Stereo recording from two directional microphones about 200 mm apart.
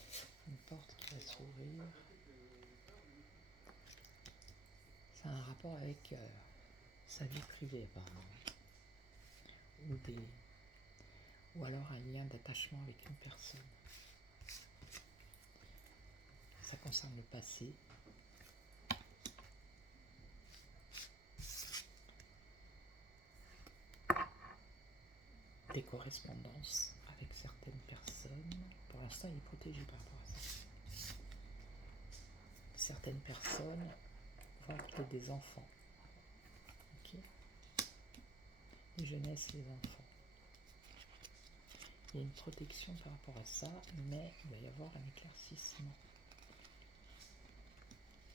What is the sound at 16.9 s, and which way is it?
Speech, 25° left (ahead or behind).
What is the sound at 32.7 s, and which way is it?
Speech, 25° left (ahead or behind).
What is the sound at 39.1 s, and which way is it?
Speech, 25° left (ahead or behind).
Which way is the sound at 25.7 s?
25° left (ahead or behind).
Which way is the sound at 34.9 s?
25° left (ahead or behind).